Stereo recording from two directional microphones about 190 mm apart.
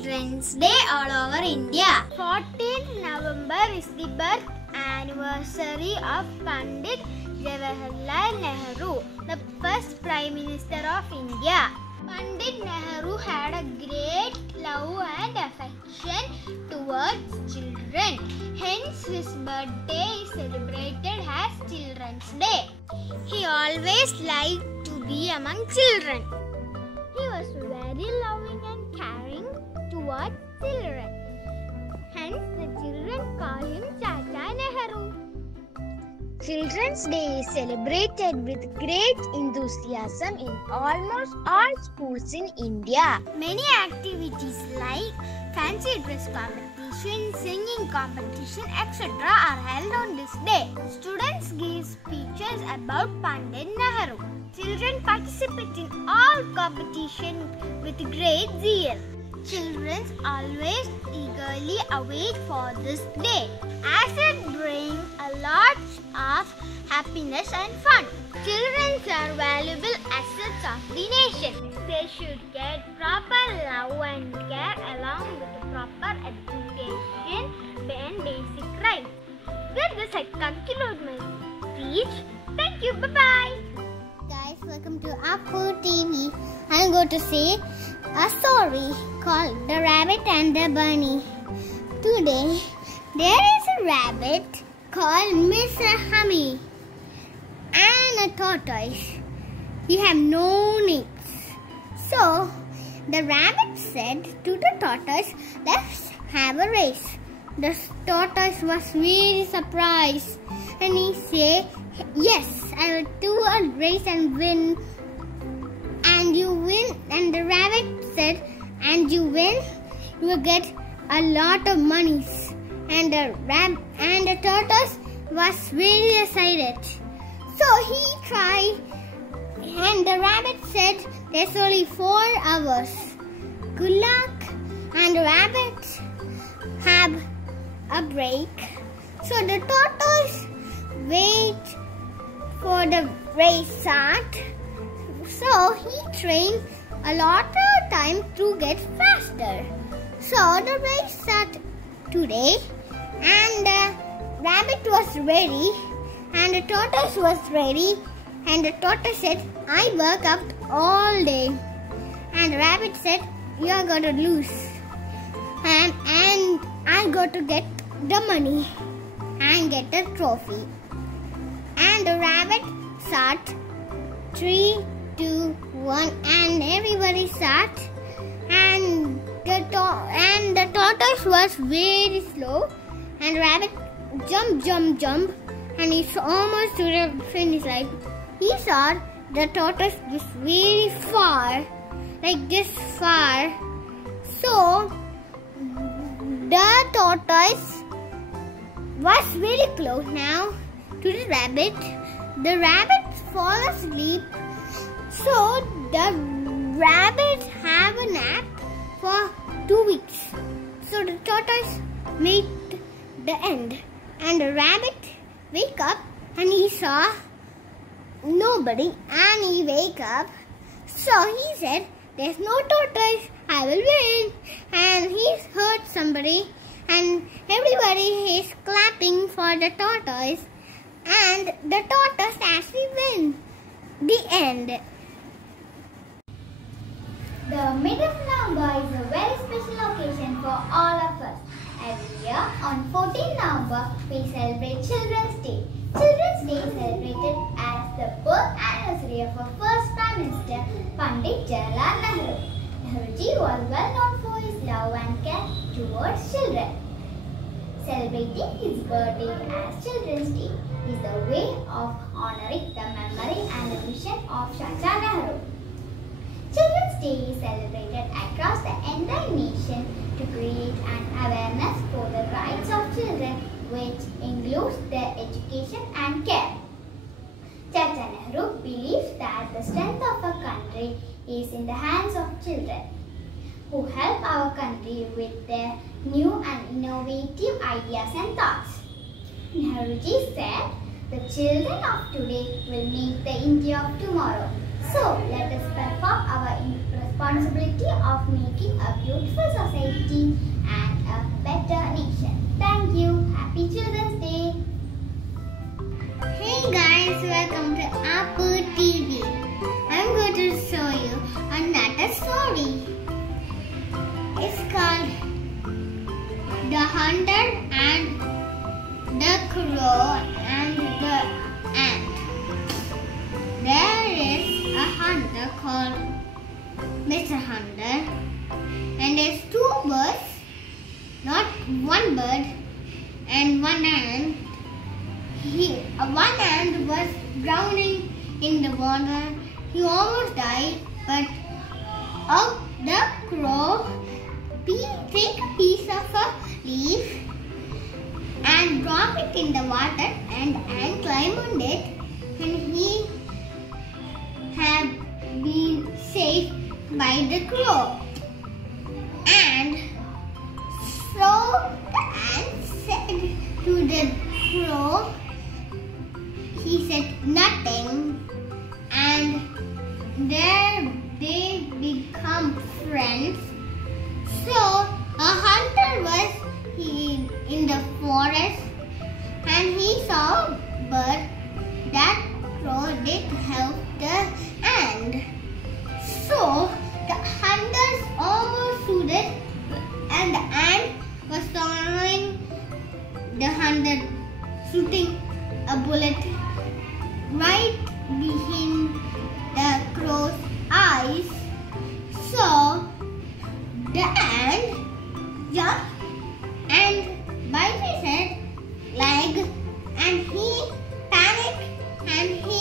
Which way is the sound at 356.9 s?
10° left (ahead or behind).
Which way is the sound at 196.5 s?
15° right (ahead or behind).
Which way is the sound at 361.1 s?
10° left (ahead or behind).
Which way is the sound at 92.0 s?
20° right (ahead or behind).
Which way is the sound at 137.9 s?
10° right (ahead or behind).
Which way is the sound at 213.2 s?
10° right (ahead or behind).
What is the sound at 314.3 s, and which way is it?
Music, 10° left (ahead or behind).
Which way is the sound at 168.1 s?
15° right (ahead or behind).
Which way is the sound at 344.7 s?
5° left (ahead or behind).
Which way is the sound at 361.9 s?
10° left (ahead or behind).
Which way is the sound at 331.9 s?
5° left (ahead or behind).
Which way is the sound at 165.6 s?
15° right (ahead or behind).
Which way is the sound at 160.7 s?
15° right (ahead or behind).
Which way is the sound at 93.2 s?
Centre (ahead or behind).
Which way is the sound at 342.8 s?
10° left (ahead or behind).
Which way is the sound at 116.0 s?
15° right (ahead or behind).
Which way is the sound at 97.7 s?
10° right (ahead or behind).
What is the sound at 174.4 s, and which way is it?
A child's voice, 10° right (ahead or behind).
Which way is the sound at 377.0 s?
10° left (ahead or behind).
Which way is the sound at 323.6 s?
10° left (ahead or behind).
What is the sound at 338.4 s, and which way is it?
A child's voice, 10° left (ahead or behind).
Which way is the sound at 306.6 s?
10° left (ahead or behind).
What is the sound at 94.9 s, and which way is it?
Child singing, 10° right (ahead or behind).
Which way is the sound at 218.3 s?
15° right (ahead or behind).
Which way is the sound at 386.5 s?
10° left (ahead or behind).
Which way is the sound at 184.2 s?
10° right (ahead or behind).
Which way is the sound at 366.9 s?
10° left (ahead or behind).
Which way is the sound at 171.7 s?
15° right (ahead or behind).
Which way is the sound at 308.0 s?
5° left (ahead or behind).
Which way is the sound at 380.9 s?
10° left (ahead or behind).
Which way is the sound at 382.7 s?
10° left (ahead or behind).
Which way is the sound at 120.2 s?
15° right (ahead or behind).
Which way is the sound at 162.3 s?
10° right (ahead or behind).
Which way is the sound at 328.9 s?
5° left (ahead or behind).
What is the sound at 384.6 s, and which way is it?
Babbling, 10° left (ahead or behind).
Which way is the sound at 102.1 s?
15° right (ahead or behind).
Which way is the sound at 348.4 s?
10° left (ahead or behind).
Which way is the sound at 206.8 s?
10° right (ahead or behind).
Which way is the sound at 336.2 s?
10° left (ahead or behind).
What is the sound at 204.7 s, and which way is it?
Music, 10° right (ahead or behind).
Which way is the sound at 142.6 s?
10° right (ahead or behind).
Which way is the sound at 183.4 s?
10° right (ahead or behind).